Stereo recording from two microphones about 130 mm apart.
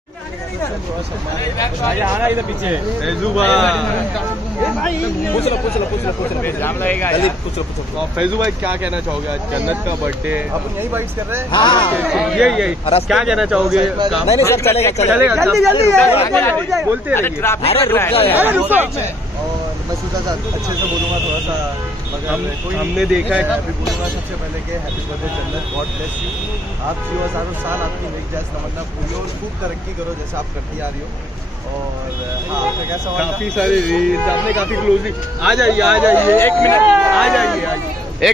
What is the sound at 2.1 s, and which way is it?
Speech, 15° right (ahead or behind).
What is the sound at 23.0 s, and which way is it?
Speech, 5° right (ahead or behind).